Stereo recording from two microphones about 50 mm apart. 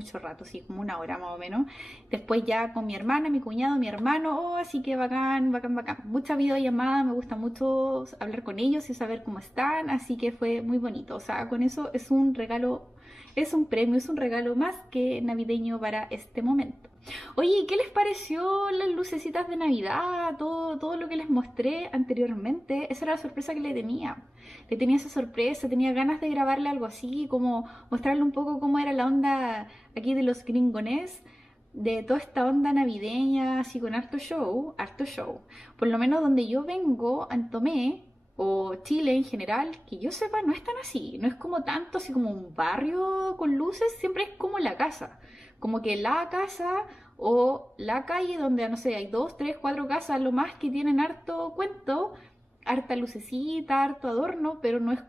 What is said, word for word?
mucho rato, sí, como una hora más o menos. Después ya con mi hermana, mi cuñado, mi hermano, oh, así que bacán, bacán, bacán. Muchas videollamadas, me gusta mucho hablar con ellos y saber cómo están, así que fue muy bonito. O sea, con eso es un regalo, es un premio, es un regalo más que navideño para este momento. Oye, ¿qué les pareció las lucecitas de Navidad? Todo, todo lo que les mostré anteriormente. Esa era la sorpresa que le tenía. Le tenía esa sorpresa, tenía ganas de grabarle algo así, como mostrarle un poco cómo era la onda aquí de los gringones, de toda esta onda navideña, así con harto show, harto show. Por lo menos donde yo vengo, en Tomé, o Chile en general, que yo sepa, no es tan así. No es como tanto así como un barrio con luces, siempre es como la casa. Como que la casa o la calle donde, no sé, hay dos, tres, cuatro casas, lo más que tienen harto cuento, harta lucecita, harto adorno, pero no es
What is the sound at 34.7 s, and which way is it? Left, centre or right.
A woman's voice, centre.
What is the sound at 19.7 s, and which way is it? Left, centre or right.
A woman's voice, centre.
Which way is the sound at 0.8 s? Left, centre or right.
Centre.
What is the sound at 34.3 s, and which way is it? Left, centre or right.
A woman's voice, centre.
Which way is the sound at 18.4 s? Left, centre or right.
Centre.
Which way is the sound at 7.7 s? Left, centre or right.
Centre.